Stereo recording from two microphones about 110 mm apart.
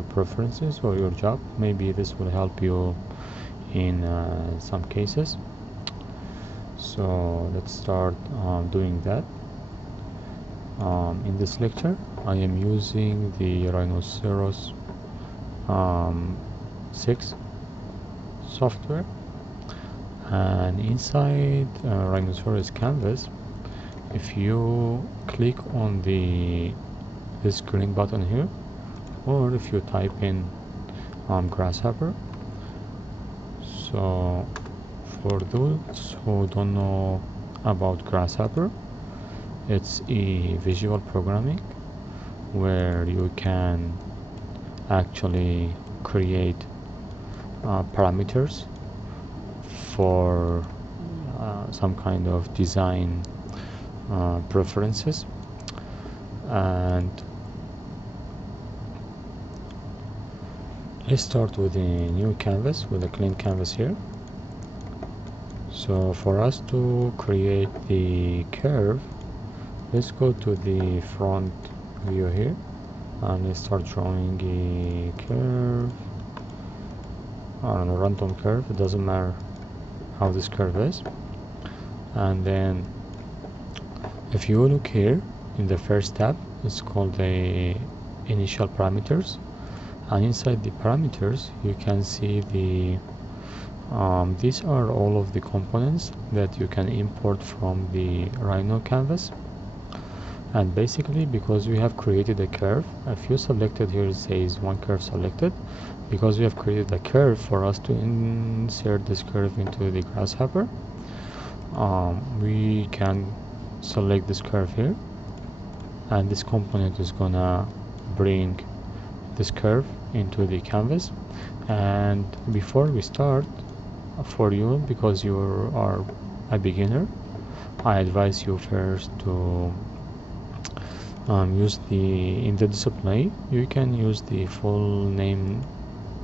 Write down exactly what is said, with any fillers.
preferences or your job. Maybe this will help you in uh, some cases. So let's start um, doing that. Um, in this lecture I am using the Rhinoceros um, six software, and inside uh, Rhinoceros Canvas, if you click on the this green button here, or if you type in um, Grasshopper, so for those who don't know about Grasshopper, it's a visual programming where you can actually create uh, parameters for uh, some kind of design uh, preferences. And let's start with a new canvas, with a clean canvas here. So for us to create the curve, let's go to the front view here and let's start drawing a curve. I don't know, random curve, it doesn't matter how this curve is. And then if you look here in the first tab, it's called the initial parameters, and inside the parameters you can see the um, these are all of the components that you can import from the Rhino canvas. And basically, because we have created a curve, if you selected here, it says one curve selected, because we have created a curve for us to insert this curve into the Grasshopper. Um, we can select this curve here, and this component is gonna bring this curve into the canvas. And before we start, for you, because you are a beginner, I advise you first to um, use the in the display you can use the full name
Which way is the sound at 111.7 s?
10° right (ahead or behind).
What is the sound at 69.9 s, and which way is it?
Speech, 15° right (ahead or behind).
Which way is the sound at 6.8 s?
25° right (ahead or behind).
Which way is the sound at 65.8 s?
5° right (ahead or behind).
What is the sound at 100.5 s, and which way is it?
Speech, 10° right (ahead or behind).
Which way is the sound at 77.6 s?
20° right (ahead or behind).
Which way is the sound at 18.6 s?
15° right (ahead or behind).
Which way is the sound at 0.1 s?
25° right (ahead or behind).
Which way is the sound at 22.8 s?
15° right (ahead or behind).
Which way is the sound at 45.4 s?
10° right (ahead or behind).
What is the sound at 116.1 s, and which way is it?
Speech, 10° right (ahead or behind).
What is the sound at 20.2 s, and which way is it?
Speech, 10° right (ahead or behind).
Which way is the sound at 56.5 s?
10° right (ahead or behind).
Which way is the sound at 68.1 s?
15° right (ahead or behind).